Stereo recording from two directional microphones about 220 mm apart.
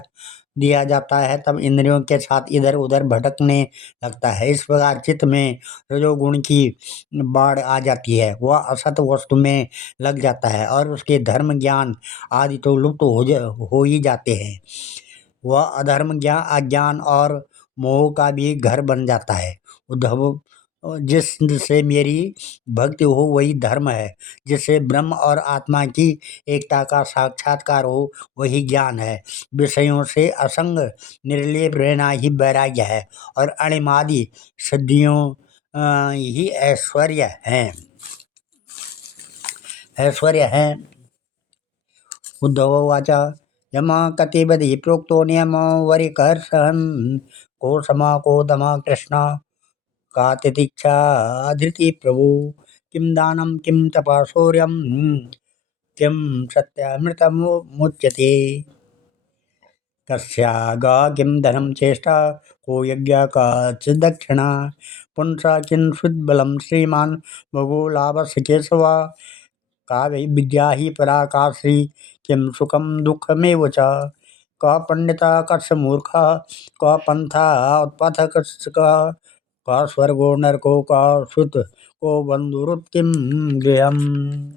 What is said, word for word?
दिया जाता है तब इंद्रियों के साथ इधर उधर भटकने लगता है। इस प्रकार चित्त में रजोगुण की बाढ़ आ जाती है, वह असत वस्तु में लग जाता है और उसके धर्म ज्ञान आदि तो लुप्त हो, हो ही जाते हैं। वह अधर्म ज्ञान अज्ञान और मोह का भी घर बन जाता है। उद्धव जिससे मेरी भक्ति हो वही धर्म है, जिससे ब्रह्म और आत्मा की एकता का साक्षात्कार हो वही ज्ञान है। विषयों से असंग निर्लेप रहना ही वैराग्य है और अणिमादि सिद्धियों ही ऐश्वर्य हैं ऐश्वर्य हैं उद्धवोवाच यमा कतिबदि प्रोक्तो नियमो वरिकर्षन् को समा को दमा कृष्ण का तितिक्षा धृति प्रभु किम दानम किम तपा शौर्यम किम सत्यामृतम मुच्यते कस्यागा किम धनम चेष्टा को यज्ञ का दक्षिणा पुंसा किन सुदबलम श्रीमान भगो लाभस केशवा का विद्या ही परा का श्री किम सुखम दुखमेव च क पंडिता कस्य मूर्खा क पंथा उत्पथक का स्वर्गो नरको का सुत को बंधुरुत किम गृहम।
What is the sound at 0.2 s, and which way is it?
Speech, 30° left (ahead or behind).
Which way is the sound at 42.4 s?
30° left (ahead or behind).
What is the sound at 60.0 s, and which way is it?
A man's voice, 25° left (ahead or behind).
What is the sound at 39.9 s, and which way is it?
Speech, 30° left (ahead or behind).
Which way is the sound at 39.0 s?
45° left (ahead or behind).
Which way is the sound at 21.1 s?
35° left (ahead or behind).